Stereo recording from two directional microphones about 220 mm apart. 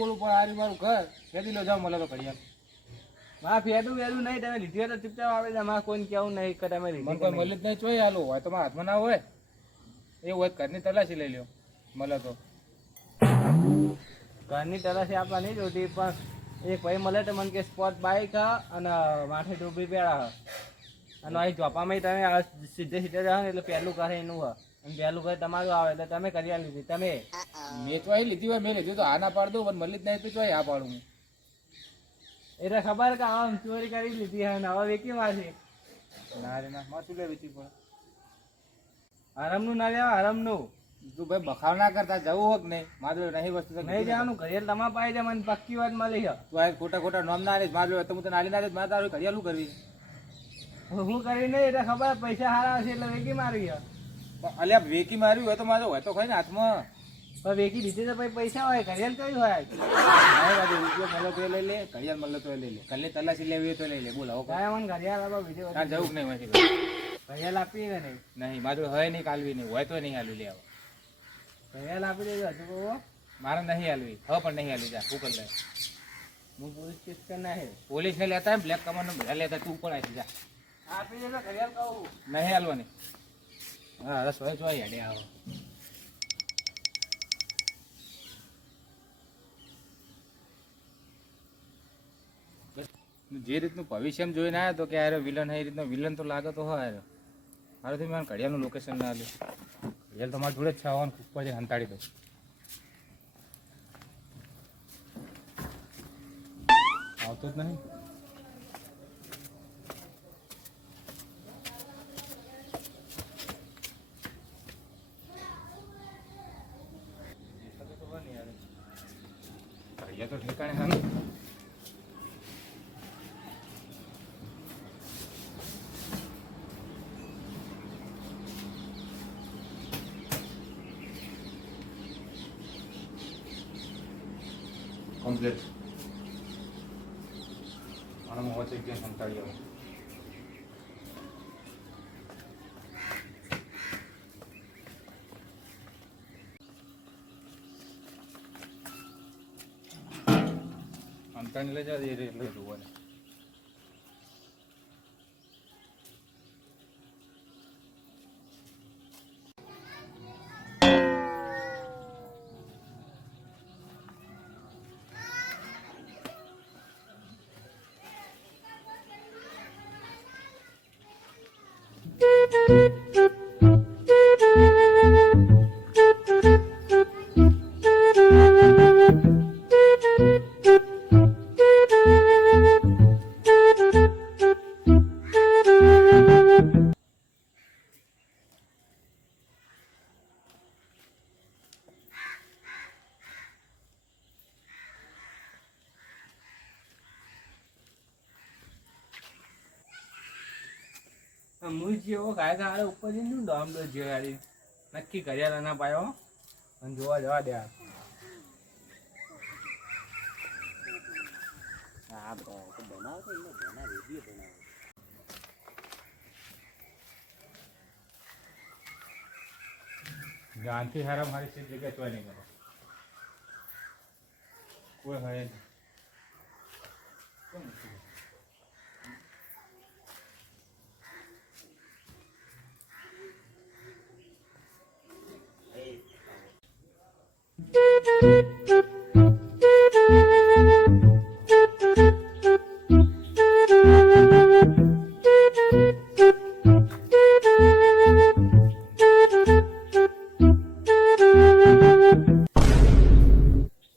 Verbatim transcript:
બોલું પણ આરી મારું ઘર ફેરી લો જાઓ મળે તો ઘડિયાળ માં ફેડું વેલું નહીં તમે લીધી તો ચૂપચાપ આવે છે માં કોઈને કેવું નહીં કે તમે લીધી મને મળે જ નહીં ચોય હાલું હોય તો મારા હાથમાં ના હોય એ હોય ઘરની તલાશી લઈ લ્યો મળે તો ઘરની તલાશી આપવા નહીં જોતી પણ એક ભાઈ મળે તો મને કે સ્પોટ બાઇક અને માથે ટોપી પહેરા અને અહીં ચોપામાં તમે સીધે સીધે રહો ને એટલે પહેલું કરે એનું હોય અને પહેલું ઘર તમારું આવે એટલે તમે કરી લીધી તમે મેં ચોઈ લીધી હોય મેં લીધી તો આ ના પાડ દઉં પણ મળી જ નહીં તો ચોઈ આ પાડું હું એટલે ખબર કે આમ ચોરી કરી લીધી હવે હવે વેચી મારશે ના રે ના માં શું લે વેચી પડે આરામનું ના લેવા આરામનું તું ભાઈ બખાવ ના કરતા જવું હોક નહીં મારું નહીં વસ્તુ નહીં જવાનું ઘડિયાળ તમારે પાઈ જાય મને પક્કી વાત મળી છે તું આ ખોટા ખોટા નોમ ના આવીશ મારું તો હું તને આલી ના દઈશ મારે તારું ઘડિયાળું કરવી હું કરી નહીં એટલે ખબર પૈસા સારા હશે એટલે વેકી મારી અલ્યા વેકી માર્યું હોય તો મારો હોય તો ખરી ને હાથમાં પણ વેકી દીધી તો પછી પૈસા હોય ઘડિયાળ કઈ હોય રૂપિયો મળે તો લઈ લે ઘડિયાળ મળે તો લઈ લે કલ્લે તલાશી લેવી તો લઈ લે બોલો મને ઘડિયાળ આપો બીજું જવું નહીં હોય ઘડિયાળ આપી ને નહીં નહીં મારું હોય નહીં કાલવી નહીં હોય તો નહીં હાલવી લે આવો ઘડિયાળ આપી દેજો હજુ કહો મારે નહીં હાલવી હવે પણ નહીં હાલવી જા શું કરી લે હું પોલીસ કેસ કરના હે પોલીસ ને લેતા બ્લેક કમર ને બધા લેતા તું પણ આવી જા આપી દેજો ઘડિયાળ કહું નહીં હાલવાની હા રસ હોય જોઈ હેડે આવો જે રીતનું ભવિષ્યમાં જોઈને આવ્યા તો કે યાર વિલન એ રીતનો વિલન તો લાગે તો હોય મારેથી મને ઘડિયાળનું લોકેશન ના આલ્યું ઘડિયાળ તમારી જોડે જ છે આવવાનું ખૂબ પછી હંતાડી દઉં આવતો જ નહીં ઘડિયાળ તો ઠેકાણે હા કમ્પ્લીટ આનામાં વચ્ચે ક્યાં સંતાડી આવું અંતાને લઈ જાય એટલે જોવાને હું જેવો ખાય ખાડે ઉપર જઈને ડોમ ડો જેવો યારી નક્કી કર્યા ના પાયો અને જોવા જવા દે હા તો બનાવો તો એને બનાવે વિડીયો બનાવે ગાંધી હારા મારી સીટ જગ્યા ચોય નહીં કરો કોઈ હોય નહીં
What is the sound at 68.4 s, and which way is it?
Speech, 5° right (ahead or behind).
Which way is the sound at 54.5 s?
10° right (ahead or behind).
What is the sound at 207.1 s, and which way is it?
Speech, 5° left (ahead or behind).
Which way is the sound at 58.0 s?
10° left (ahead or behind).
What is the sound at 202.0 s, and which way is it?
Speech, centre (ahead or behind).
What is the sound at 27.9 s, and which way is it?
Speech, 20° right (ahead or behind).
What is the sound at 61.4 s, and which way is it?
A man's voice, 10° right (ahead or behind).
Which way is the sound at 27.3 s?
Centre (ahead or behind).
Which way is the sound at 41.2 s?
15° right (ahead or behind).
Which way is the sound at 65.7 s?
10° right (ahead or behind).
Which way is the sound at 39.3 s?
10° left (ahead or behind).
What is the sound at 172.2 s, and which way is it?
Music, centre (ahead or behind).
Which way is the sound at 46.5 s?
10° right (ahead or behind).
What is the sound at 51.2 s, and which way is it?
Speech, 10° left (ahead or behind).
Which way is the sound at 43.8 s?
15° left (ahead or behind).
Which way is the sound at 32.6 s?
25° left (ahead or behind).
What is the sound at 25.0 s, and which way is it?
Speech, 25° left (ahead or behind).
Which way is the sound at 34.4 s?
5° left (ahead or behind).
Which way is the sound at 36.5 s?
15° right (ahead or behind).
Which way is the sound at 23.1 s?
5° left (ahead or behind).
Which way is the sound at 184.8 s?
Centre (ahead or behind).